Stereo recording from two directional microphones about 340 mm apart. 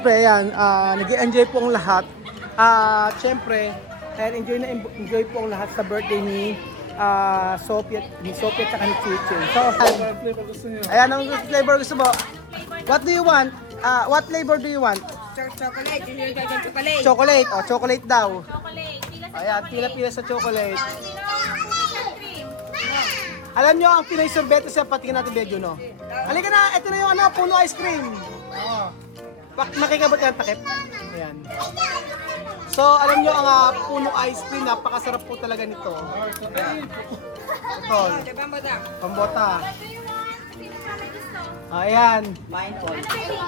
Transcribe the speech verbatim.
Siyempre, yan, uh, nag-enjoy po ang lahat. At uh, siyempre, enjoy na enjoy po ang lahat sa birthday ni uh, Sophie, ni Sophie at ni Chichi. So, uh, flavor gusto niyo? Ayan, ang flavor gusto mo. What do you want? Uh, what flavor do you want? Chocolate. Chocolate. Chocolate. Oh, chocolate daw. Chocolate. Ayan, pila-pila sa chocolate. Alam nyo, ang Pinoy sorbete sa patingin natin video, no? Halika na, ito na yung ano, puno ice cream. Oh. Makikabot yan, takip. Ayan. So, alam nyo, ang uh, puno ice cream, napakasarap po talaga nito. Ito. Pambota. Ayan.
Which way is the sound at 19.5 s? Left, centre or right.
Centre.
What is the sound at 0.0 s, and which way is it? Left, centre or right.
Speech, centre.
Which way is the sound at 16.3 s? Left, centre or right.
Left.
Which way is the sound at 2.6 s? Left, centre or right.
Centre.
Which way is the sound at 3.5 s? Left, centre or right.
Left.